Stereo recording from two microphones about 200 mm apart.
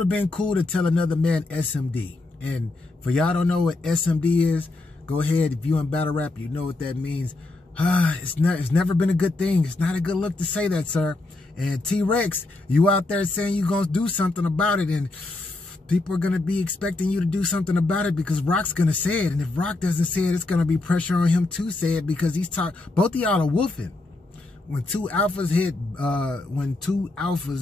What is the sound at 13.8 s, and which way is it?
A man's voice, 5° left (ahead or behind).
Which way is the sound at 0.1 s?
5° left (ahead or behind).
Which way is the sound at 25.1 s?
5° left (ahead or behind).